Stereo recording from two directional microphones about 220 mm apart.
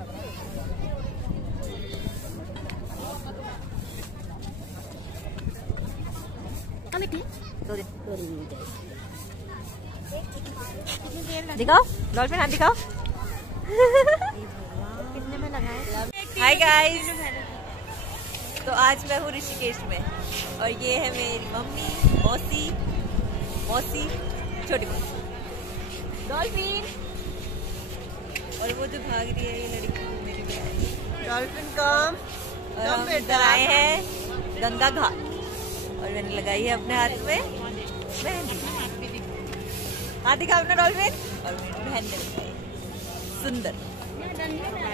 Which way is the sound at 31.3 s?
10° left (ahead or behind).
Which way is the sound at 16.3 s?
5° right (ahead or behind).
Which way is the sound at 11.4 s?
10° left (ahead or behind).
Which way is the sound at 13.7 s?
Centre (ahead or behind).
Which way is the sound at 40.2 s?
15° right (ahead or behind).